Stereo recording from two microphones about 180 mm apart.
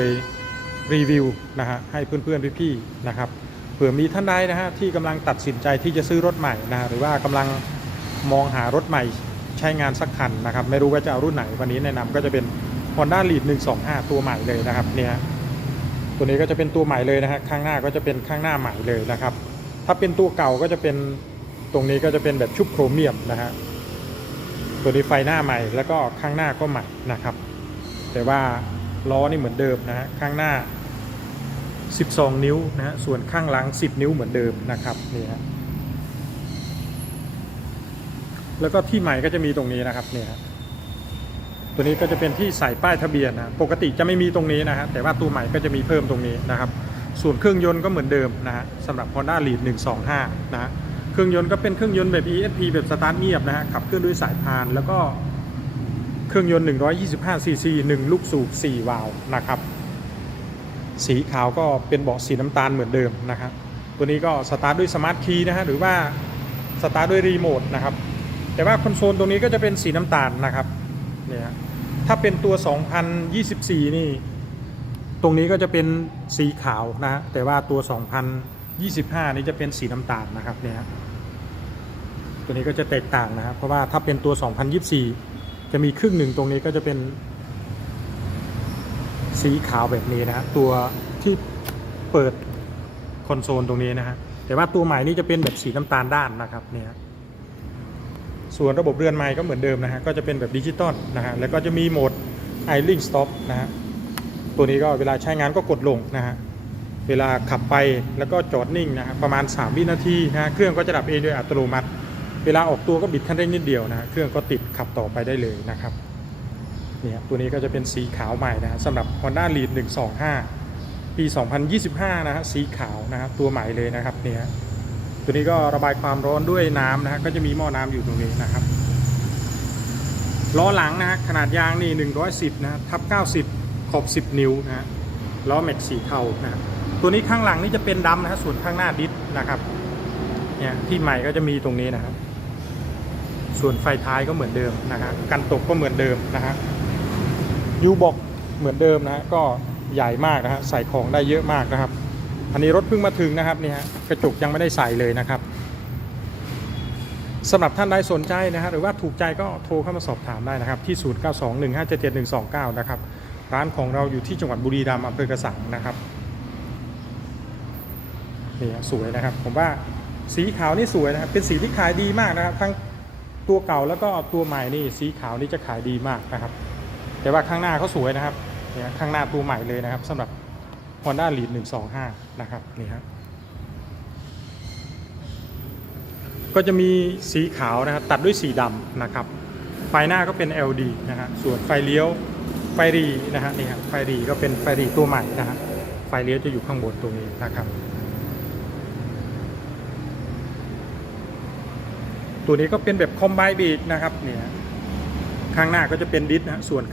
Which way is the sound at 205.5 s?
10° left (ahead or behind).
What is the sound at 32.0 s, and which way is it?
Speech, 10° left (ahead or behind).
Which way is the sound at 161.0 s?
10° right (ahead or behind).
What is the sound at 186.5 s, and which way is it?
Speech, centre (ahead or behind).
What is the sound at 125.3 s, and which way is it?
Speech, 10° left (ahead or behind).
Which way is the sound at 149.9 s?
5° left (ahead or behind).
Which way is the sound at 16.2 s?
Centre (ahead or behind).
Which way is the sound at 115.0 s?
5° left (ahead or behind).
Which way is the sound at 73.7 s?
15° left (ahead or behind).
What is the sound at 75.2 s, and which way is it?
Speech, 20° left (ahead or behind).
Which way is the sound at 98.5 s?
Centre (ahead or behind).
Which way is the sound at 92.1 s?
15° left (ahead or behind).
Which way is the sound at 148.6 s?
30° left (ahead or behind).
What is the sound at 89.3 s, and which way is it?
A man's voice, 15° left (ahead or behind).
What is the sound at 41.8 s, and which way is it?
Speech, 5° left (ahead or behind).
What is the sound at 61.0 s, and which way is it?
A man's voice, centre (ahead or behind).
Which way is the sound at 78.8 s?
5° left (ahead or behind).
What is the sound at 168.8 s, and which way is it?
Speech, 10° left (ahead or behind).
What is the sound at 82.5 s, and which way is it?
A man's voice, 10° left (ahead or behind).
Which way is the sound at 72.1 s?
Centre (ahead or behind).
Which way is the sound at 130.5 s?
5° left (ahead or behind).